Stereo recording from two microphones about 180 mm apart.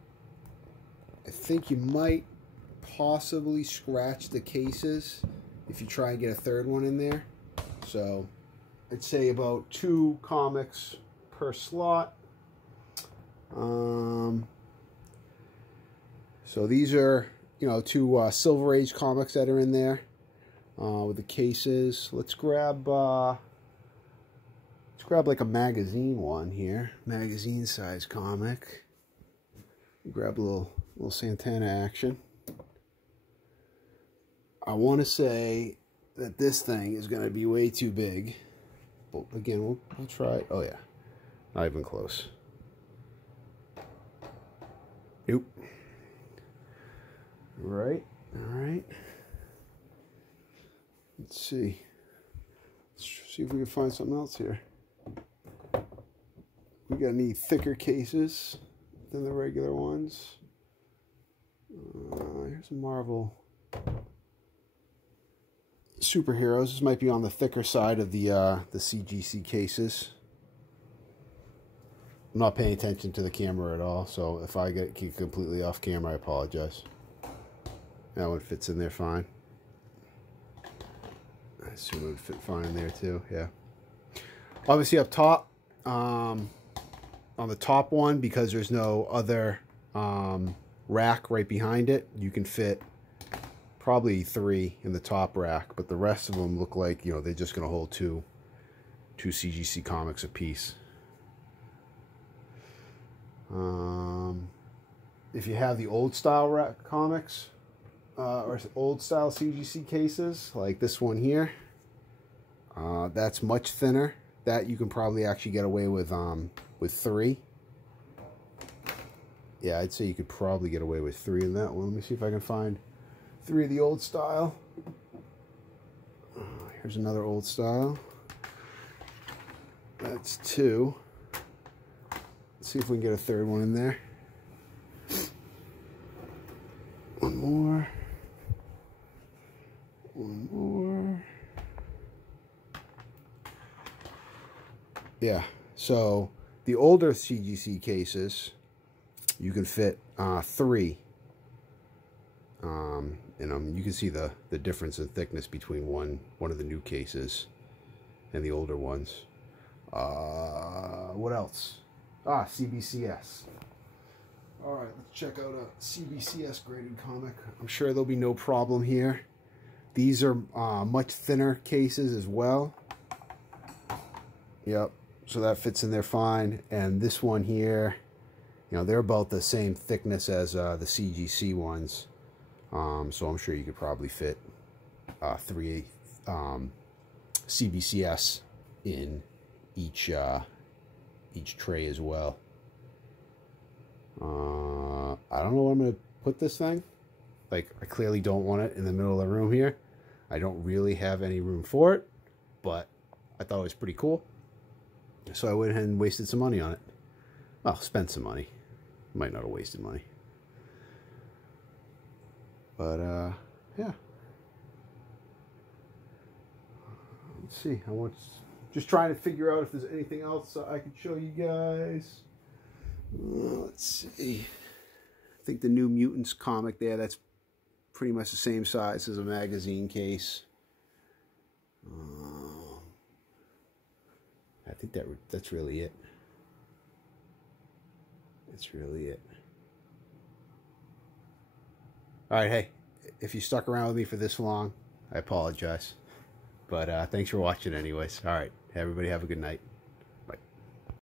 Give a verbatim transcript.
I think you might possibly scratch the cases if you try and get a third one in there. So I'd say about two comics per slot. Um, so these are, you know, two uh, Silver Age comics that are in there uh, with the cases. Let's grab, uh, let's grab like a magazine one here, magazine size comic. Grab a little, little Santana action. I want to say that this thing is going to be way too big. But again, we'll, we'll try. Oh yeah, not even close. Nope. Right. All right. Let's see. Let's see if we can find something else here. We gotta need thicker cases than the regular ones. Uh, here's a Marvel Superheroes. This might be on the thicker side of the uh, the C G C cases. I'm not paying attention to the camera at all, so if I get completely off camera, I apologize. That one fits in there fine. I assume it would fit fine in there too, yeah. Obviously up top, um, on the top one, because there's no other um, rack right behind it, you can fit probably three in the top rack, but the rest of them look like, you know, they're just going to hold two, two C G C comics apiece. Um, if you have the old style rack comics, uh, or old style C G C cases, like this one here, uh, that's much thinner. That you can probably actually get away with, um, with three. Yeah, I'd say you could probably get away with three in that one. Let me see if I can find three of the old style. Uh, here's another old style. That's two. Let's see if we can get a third one in there. One more. One more. Yeah, so the older C G C cases, you can fit uh, three um, in them. You can see the, the difference in thickness between one, one of the new cases and the older ones. Uh, what else? Ah, C B C S. All right, let's check out a C B C S graded comic. I'm sure there'll be no problem here. These are uh, much thinner cases as well. Yep, so that fits in there fine. And this one here, you know, they're about the same thickness as uh, the C G C ones. Um, so I'm sure you could probably fit uh, three um, C B C S in each uh, each tray as well. Uh, I don't know where I'm going to put this thing. Like, I clearly don't want it in the middle of the room here. I don't really have any room for it, but I thought it was pretty cool. So I went ahead and wasted some money on it. Well, spent some money. Might not have wasted money. But, uh, yeah. Let's see. I want just trying to figure out if there's anything else I could show you guys. Uh, let's see. I think the New Mutants comic there, that's pretty much the same size as a magazine case. Uh, I think that that's really it. That's really it. All right, hey, if you stuck around with me for this long, I apologize. But uh, thanks for watching anyways. All right, everybody have a good night.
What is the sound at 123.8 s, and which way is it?
Speech, 5° left (ahead or behind).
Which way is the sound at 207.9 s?
15° left (ahead or behind).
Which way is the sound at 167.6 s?
Centre (ahead or behind).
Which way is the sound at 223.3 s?
50° left (ahead or behind).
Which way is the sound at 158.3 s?
5° left (ahead or behind).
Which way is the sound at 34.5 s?
30° left (ahead or behind).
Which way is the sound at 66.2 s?
30° left (ahead or behind).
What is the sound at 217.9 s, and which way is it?
Speech, 15° right (ahead or behind).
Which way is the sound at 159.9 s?
15° left (ahead or behind).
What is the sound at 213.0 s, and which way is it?
Speech, 5° right (ahead or behind).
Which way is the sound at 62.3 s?
50° left (ahead or behind).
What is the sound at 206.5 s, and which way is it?
Speech, 10° left (ahead or behind).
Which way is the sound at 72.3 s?
20° left (ahead or behind).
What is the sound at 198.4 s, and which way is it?
Speech, 15° left (ahead or behind).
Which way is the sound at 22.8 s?
15° left (ahead or behind).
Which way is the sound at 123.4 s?
20° left (ahead or behind).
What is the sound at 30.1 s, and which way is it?
Speech, 30° left (ahead or behind).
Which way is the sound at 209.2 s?
15° left (ahead or behind).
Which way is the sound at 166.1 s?
40° right (ahead or behind).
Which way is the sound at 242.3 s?
5° left (ahead or behind).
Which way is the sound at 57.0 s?
45° left (ahead or behind).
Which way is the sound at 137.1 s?
30° left (ahead or behind).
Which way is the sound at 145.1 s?
35° left (ahead or behind).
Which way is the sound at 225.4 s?
20° left (ahead or behind).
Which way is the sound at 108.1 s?
Centre (ahead or behind).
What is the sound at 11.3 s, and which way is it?
Speech, 5° left (ahead or behind).